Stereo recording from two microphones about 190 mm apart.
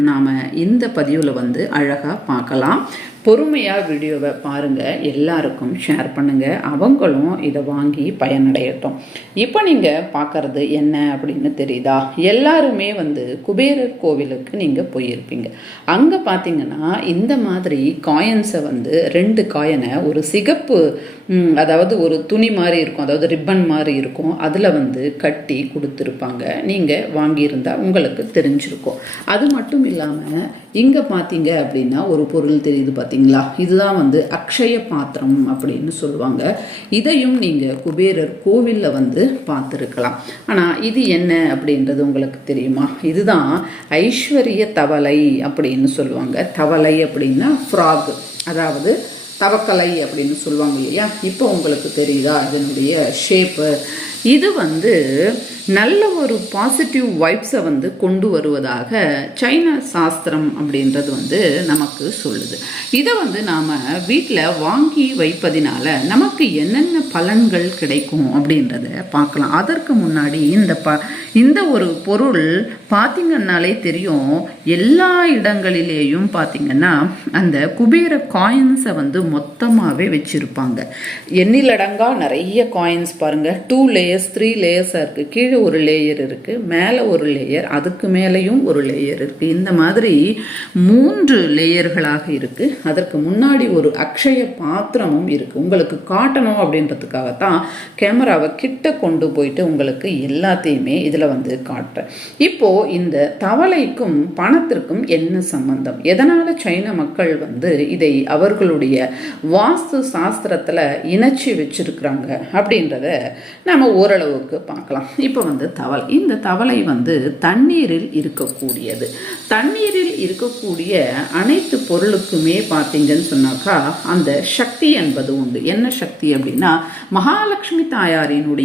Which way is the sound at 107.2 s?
5° right (ahead or behind).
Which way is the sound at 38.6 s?
15° left (ahead or behind).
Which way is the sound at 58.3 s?
Centre (ahead or behind).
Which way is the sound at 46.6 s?
15° left (ahead or behind).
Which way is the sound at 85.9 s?
10° right (ahead or behind).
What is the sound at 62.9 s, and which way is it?
A woman's voice, centre (ahead or behind).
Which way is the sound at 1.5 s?
5° left (ahead or behind).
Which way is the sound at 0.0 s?
5° left (ahead or behind).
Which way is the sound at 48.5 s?
15° left (ahead or behind).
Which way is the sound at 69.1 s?
5° left (ahead or behind).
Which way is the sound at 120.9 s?
10° left (ahead or behind).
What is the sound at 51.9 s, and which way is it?
Speech, 25° left (ahead or behind).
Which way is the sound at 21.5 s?
Centre (ahead or behind).